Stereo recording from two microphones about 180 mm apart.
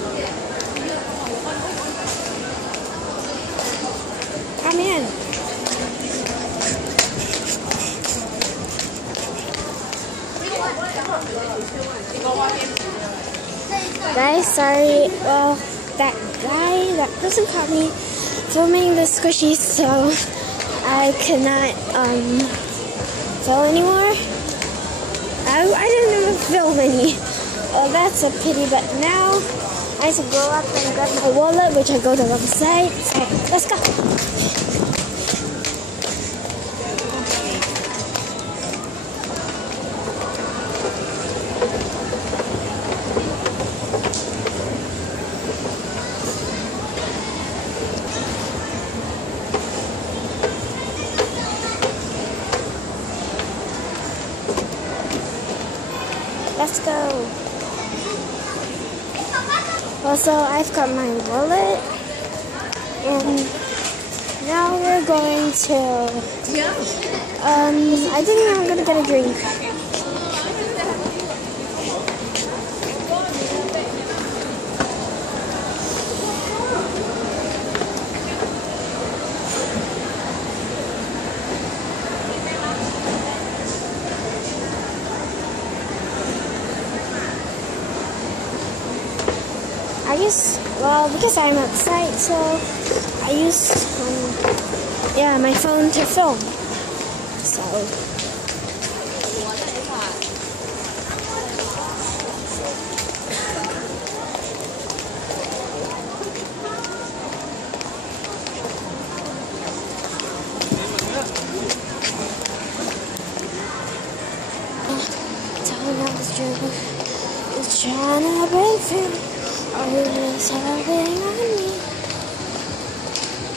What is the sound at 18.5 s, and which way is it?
Speech, 25° right (ahead or behind).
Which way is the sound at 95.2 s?
35° right (ahead or behind).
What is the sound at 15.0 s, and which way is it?
Child singing, 30° right (ahead or behind).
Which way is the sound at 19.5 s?
30° right (ahead or behind).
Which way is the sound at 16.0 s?
30° right (ahead or behind).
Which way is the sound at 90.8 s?
25° right (ahead or behind).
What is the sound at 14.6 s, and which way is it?
A child's voice, 15° right (ahead or behind).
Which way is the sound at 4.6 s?
40° right (ahead or behind).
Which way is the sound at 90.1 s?
25° right (ahead or behind).